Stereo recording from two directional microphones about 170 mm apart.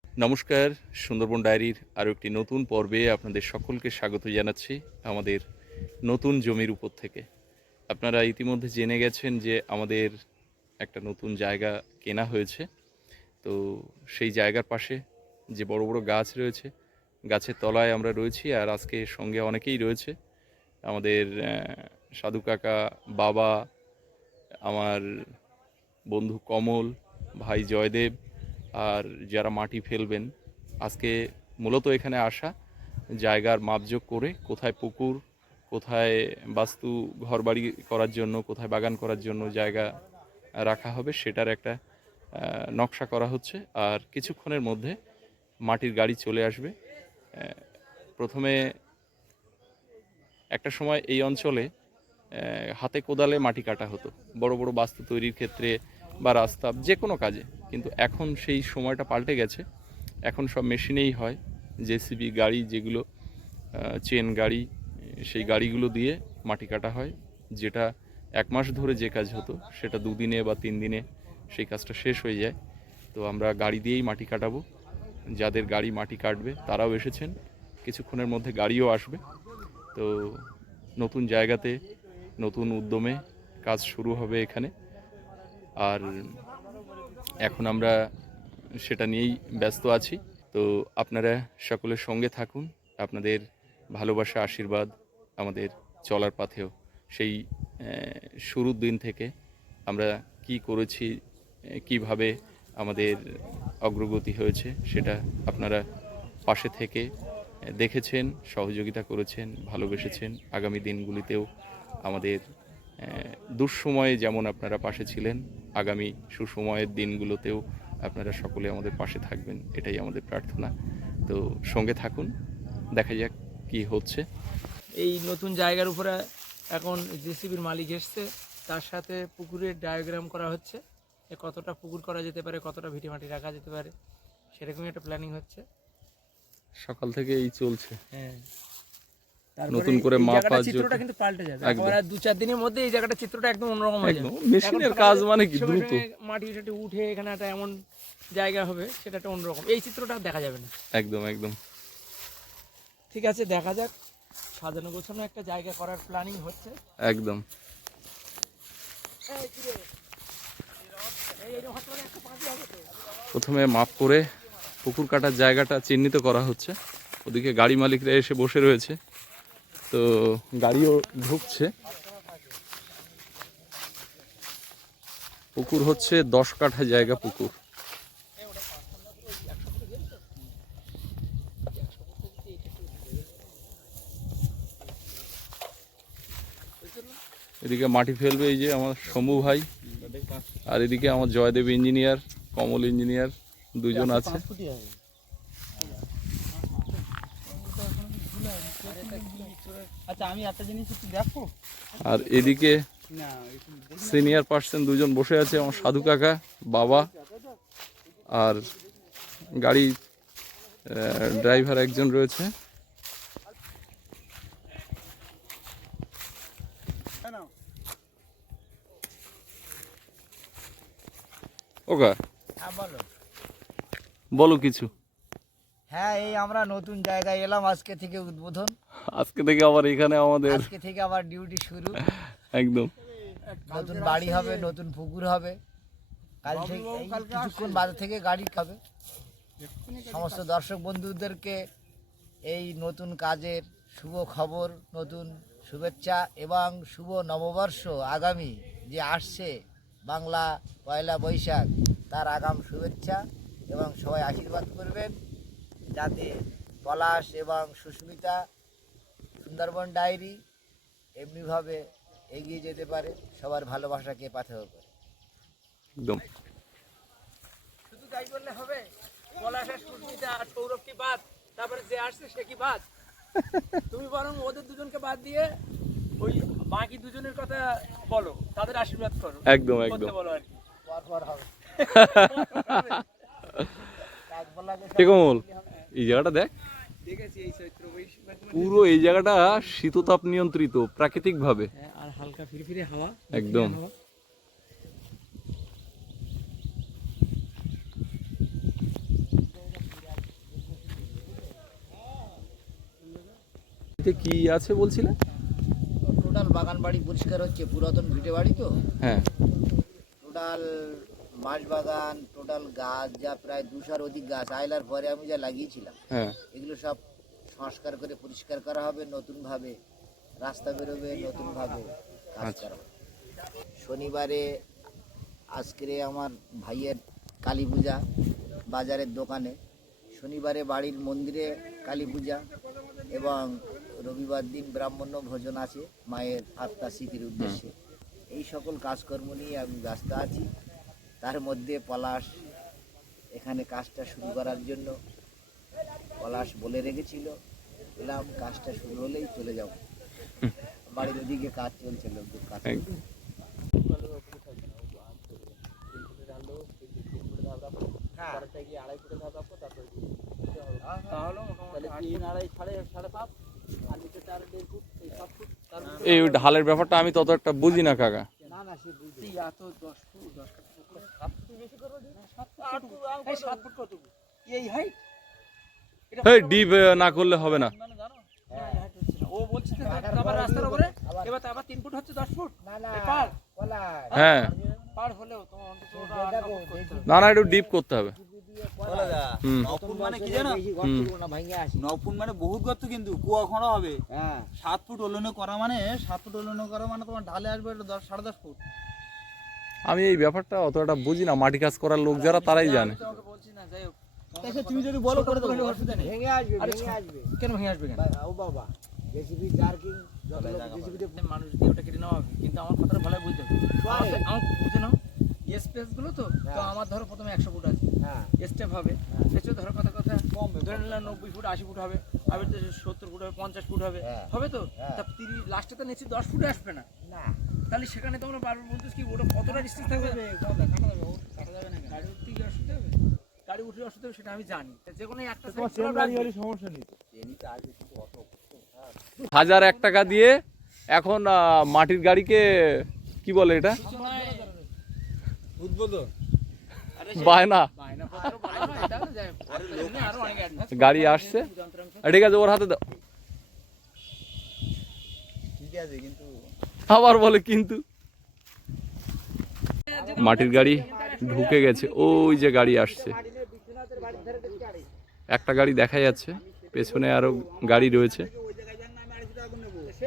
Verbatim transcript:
নমস্কার, সুন্দরবন ডায়েরির আরও একটি নতুন পর্বে আপনাদের সকলকে স্বাগত জানাচ্ছি আমাদের নতুন জমির উপর থেকে। আপনারা ইতিমধ্যে জেনে গেছেন যে আমাদের একটা নতুন জায়গা কেনা হয়েছে। তো সেই জায়গার পাশে যে বড় বড় গাছ রয়েছে, গাছের তলায় আমরা রয়েছি। আর আজকে সঙ্গে অনেকেই রয়েছে, আমাদের সাধু কাকা, বাবা, আমার বন্ধু কমল, ভাই জয়দেব, আর যারা মাটি ফেলবেন। আজকে মূলত এখানে আসা জায়গার মাপজোক করে কোথায় পুকুর, কোথায় বাস্তু ঘরবাড়ি করার জন্য, কোথায় বাগান করার জন্য জায়গা রাখা হবে সেটার একটা নকশা করা হচ্ছে। আর কিছুক্ষণের মধ্যে মাটির গাড়ি চলে আসবে। প্রথমে একটা সময় এই অঞ্চলে হাতে কোদালে মাটি কাটা হতো বড় বড় বাস্তু তৈরির ক্ষেত্রে বা রাস্তা, যে কোনো কাজে। কিন্তু এখন সেই সময়টা পাল্টে গেছে, এখন সব মেশিনেই হয়। জেসিবি গাড়ি, যেগুলো চেন গাড়ি, সেই গাড়িগুলো দিয়ে মাটি কাটা হয়। যেটা এক মাস ধরে যে কাজ হতো সেটা দুদিনে বা তিন দিনে সেই কাজটা শেষ হয়ে যায়। তো আমরা গাড়ি দিয়েই মাটি কাটাবো। যাদের গাড়ি মাটি কাটবে তারাও এসেছেন, কিছুক্ষণের মধ্যে গাড়িও আসবে। তো নতুন জায়গাতে নতুন উদ্যমে কাজ শুরু হবে এখানে। আর এখন আমরা সেটা নিয়েই ব্যস্ত আছি। তো আপনারা সকলের সঙ্গে থাকুন, আপনাদের ভালোবাসা, আশীর্বাদ আমাদের চলার পথেও। সেই শুরুর দিন থেকে আমরা কি করেছি, কিভাবে আমাদের অগ্রগতি হয়েছে সেটা আপনারা পাশে থেকে দেখেছেন, সহযোগিতা করেছেন, ভালোবেসেছেন। আগামী দিনগুলিতেও আমাদের দুঃসময়ে যেমন আপনারা পাশে ছিলেন, আগামী সুসময়ের দিনগুলোতেও আপনারা সকলে আমাদের পাশে থাকবেন, এটাই আমাদের প্রার্থনা। তো সঙ্গে থাকুন, দেখা যাক কি হচ্ছে। এই নতুন জায়গার উপরে এখন জেসিবির মালিক এসছে, তার সাথে পুকুরের ডায়াগ্রাম করা হচ্ছে। কতটা পুকুর করা যেতে পারে, কতটা ভিটে মাটি রাখা যেতে পারে, সেরকমই একটা প্ল্যানিং হচ্ছে। সকাল থেকে এই চলছে। হ্যাঁ, নতুন করে মাপা চিত্রটা কিন্তু পাল্টে যাবে। আর দু চার দিনের মধ্যে এই জায়গাটা চিত্রটা একদম অন্যরকম হয়ে যাবে। মেশিনের কাজ মানে কি দ্রুত মাটি টাটি উঠে এখানে একটা এমন জায়গা হবে, সেটা একটা অন্যরকম। এই চিত্রটা দেখা যাবে না। একদম একদম ঠিক আছে, দেখা যাক। সাজানো গোছানো একটা জায়গা করার প্ল্যানিং হচ্ছে একদম। প্রথমে মাপ করে পুকুর কাটার জায়গাটা চিহ্নিত করা হচ্ছে। ওদিকে গাড়ি মালিকরা এসে বসে রয়েছে, তো গাড়িও ঢুকছে। পুকুর হচ্ছে দশ কাঠা জায়গা পুকুর। এদিকে মাটি ফেলবে এই যে আমার শম্ভু ভাই, আর এদিকে আমার জয়দেব ইঞ্জিনিয়ার, কমল ইঞ্জিনিয়ার, দুজন আছে। আর এদিকে সিনিয়র পার্সন দুজন বসে আছে, আমার সাধু কাকা, বাবা, আর গাড়ি ড্রাইভার একজন রয়েছে। ওকা বলো কিছু। হ্যাঁ, এই আমরা নতুন জায়গায় এলাম, আজকে থেকে উদ্বোধন। আজকে থেকে আবার এখানে আমাদের আজকে থেকে আবার ডিউটি শুরু। একদম নতুন বাড়ি হবে, নতুন পুকুর হবে, কাল থেকে কিছুক্ষণ বাজার থেকে গাড়ি খাবে। সমস্ত দর্শক বন্ধুদেরকে এই নতুন কাজের শুভ খবর, নতুন শুভেচ্ছা এবং শুভ নববর্ষ আগামী যে আসছে বাংলা পয়লা বৈশাখ, তার আগাম শুভেচ্ছা এবং সবাই আশীর্বাদ করবেন যাতে পলাশ এবং সুস্মিতা সুন্দরবন ডায়েরি এমনিভাবে এগিয়ে যেতে পারে, সবার ভালোবাসাকে পাথেয় করে। একদম শুধু তাই বললে হবে? পলাশ আর সুস্মিতা আর সৌরভ কি বাদ? তারপরে যে আসছে সে কি বাদ? তুমি বরং ওদের দুজনকে বাদ দিয়ে ওই বাকি দুজনের কথা বলো, তাদের আশীর্বাদ করো। একদম একদম বলো আর কি পরপর হবে। কমল এই জায়গাটা দেখ, দেখেছি এই চৈত্র বৈশাখ পুরো এই জায়গাটা শীততাপ নিয়ন্ত্রিত প্রাকৃতিক ভাবে, আর হালকা ফিরফিরে হাওয়া। একদম কি আছে বলছিলেন? টোটাল বাগান বাড়ি পরিষ্কার হচ্ছে, পুরাতন ভিটে বাড়ি তো। হ্যাঁ, টোটাল মাছ বাগান, টোটাল গাছ যা প্রায় দুশোর অধিক গাছ আইলার পরে আমি যা লাগিয়েছিলাম, হ্যাঁ, এগুলো সব সংস্কার করে পরিষ্কার করা হবে, নতুন ভাবে রাস্তা বেরোবে, নতুন ভাবে কাজ করা হবে। শনিবারে আজকে আমার ভাইয়ের কালী পূজা বাজারের দোকানে, শনিবারে বাড়ির মন্দিরে কালী পূজা এবং রবিবার দিন ব্রাহ্মণ্য ভোজন আছে মায়ের আত্মা স্মৃতির উদ্দেশ্যে। এই সকল কাজকর্ম নিয়ে আমি ব্যস্ত আছি। তার মধ্যে পলাশ এখানে কাজটা শুরু করার জন্য পলাশ বলে রেখেছিল, এলাম কাজটা শুরু হলেই চলে যাব। বাড়ির ওদিকে কাজ চলছে, লোকদের কাজ। এই ঢালের ব্যাপারটা আমি তত একটা বুঝি না কাকা। ডিপ না করলে হবে না। ও বলছে রাস্তার উপরে এবার আবার তিন ফুট হচ্ছে দশ ফুট। হ্যাঁ, পার হলেও না না একটু ডিপ করতে হবে। মানে কি জানো, নয় ফুট মানে বহুত গর্ত, কিন্তু কুয়া খোঁড়া হবে। সাত ফুট ওলনে করা মানে সাত ফুট ওলনে করা মানে তোমার ঢালে আসবে দশ সাড়ে দশ ফুট। আমি এই ব্যাপারটা অতটা বুঝি না, মাটি কাজ করার লোক যারা তারাই জানে। তুমি যদি বলো করে দেবো, অসুবিধা নেই। ভেঙে আসবে, ভেঙে আসবে কেন? ভেঙে আসবে কেন? ও বাবা, জেসিবি জার্কিং যত জেসিবিতে মানুষ দিয়ে ওটা কেটে নেওয়া হবে। কিন্তু আমার কথাটা ভালো বুঝতে হবে, আমার বুঝে নাও স্পেস গুলো তো। তো আমার ধরো প্রথমে একশো ফুট আছে, হ্যাঁ, স্টেপ হবে। সেটা ধরো কথা কথা কম ধরে নিলাম নব্বই ফুট আশি ফুট হবে, আবার সত্তর ফুট হবে, পঞ্চাশ ফুট হবে, হবে তো। তা তিরিশ লাস্টে তো নিচে দশ ফুটে আসবে না, না। তাহলে সেখানে তোমরা বারবার বলছো কি ওটা কতটা ডিস্টেন্স থাকবে? কাটা যাবে, কাটা যাবে না। গাড়ি উঠতে গিয়ে অসুবিধা হবে, গাড়ি উঠে অসুবিধা হবে, সেটা আমি জানি। যে কোনো একটা সমস্যা নেই। হাজার এক টাকা দিয়ে এখন মাটির গাড়িকে কি বলে এটা? গাড়ি আসছে, ঠিক আছে, ওর হাতে দাও। ঠিক আছে, কিন্তু আবার বলে কিন্তু মাটির গাড়ি ঢুকে গেছে। ওই যে গাড়ি আসছে, একটা গাড়ি দেখা যাচ্ছে, পেছনে আরো গাড়ি রয়েছে।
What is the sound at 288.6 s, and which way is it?
Speech, centre (ahead or behind).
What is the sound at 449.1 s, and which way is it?
A man's voice, 10° left (ahead or behind).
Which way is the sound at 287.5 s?
50° left (ahead or behind).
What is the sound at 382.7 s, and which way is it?
A man's voice, 20° left (ahead or behind).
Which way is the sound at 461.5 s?
Centre (ahead or behind).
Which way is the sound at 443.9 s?
35° right (ahead or behind).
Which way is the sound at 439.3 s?
5° left (ahead or behind).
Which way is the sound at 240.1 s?
20° left (ahead or behind).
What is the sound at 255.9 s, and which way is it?
Speech, 10° left (ahead or behind).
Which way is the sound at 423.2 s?
5° left (ahead or behind).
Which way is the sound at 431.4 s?
65° left (ahead or behind).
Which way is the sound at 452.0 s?
10° left (ahead or behind).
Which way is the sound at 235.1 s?
20° left (ahead or behind).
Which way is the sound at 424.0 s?
20° left (ahead or behind).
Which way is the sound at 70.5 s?
5° left (ahead or behind).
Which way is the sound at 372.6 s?
5° left (ahead or behind).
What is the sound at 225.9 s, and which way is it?
Speech, 15° left (ahead or behind).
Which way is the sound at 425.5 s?
30° left (ahead or behind).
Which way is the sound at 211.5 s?
15° left (ahead or behind).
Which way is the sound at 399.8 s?
15° left (ahead or behind).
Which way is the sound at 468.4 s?
65° right (ahead or behind).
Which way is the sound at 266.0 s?
10° left (ahead or behind).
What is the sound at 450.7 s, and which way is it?
Speech, 5° left (ahead or behind).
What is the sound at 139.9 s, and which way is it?
Speech, centre (ahead or behind).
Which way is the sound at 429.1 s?
65° left (ahead or behind).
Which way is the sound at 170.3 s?
25° left (ahead or behind).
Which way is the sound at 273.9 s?
15° right (ahead or behind).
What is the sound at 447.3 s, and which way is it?
Speech, 5° left (ahead or behind).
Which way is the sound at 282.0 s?
5° left (ahead or behind).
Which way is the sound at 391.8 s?
Centre (ahead or behind).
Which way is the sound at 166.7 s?
10° right (ahead or behind).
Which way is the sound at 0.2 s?
10° left (ahead or behind).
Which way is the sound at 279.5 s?
5° left (ahead or behind).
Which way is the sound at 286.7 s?
70° left (ahead or behind).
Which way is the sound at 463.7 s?
50° right (ahead or behind).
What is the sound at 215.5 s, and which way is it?
Walk, centre (ahead or behind).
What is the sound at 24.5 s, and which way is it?
Speech, 5° left (ahead or behind).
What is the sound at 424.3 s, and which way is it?
Speech, 10° left (ahead or behind).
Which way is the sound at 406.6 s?
20° left (ahead or behind).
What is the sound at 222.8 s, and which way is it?
Speech, 15° left (ahead or behind).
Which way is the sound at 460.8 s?
45° right (ahead or behind).